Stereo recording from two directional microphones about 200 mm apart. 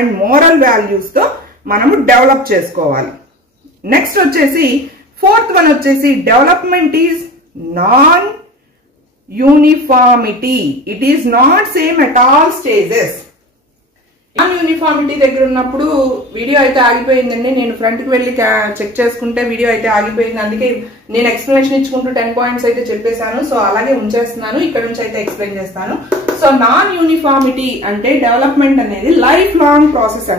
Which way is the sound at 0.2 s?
45° right (ahead or behind).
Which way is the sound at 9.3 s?
45° right (ahead or behind).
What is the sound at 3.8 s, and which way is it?
Speech, 50° right (ahead or behind).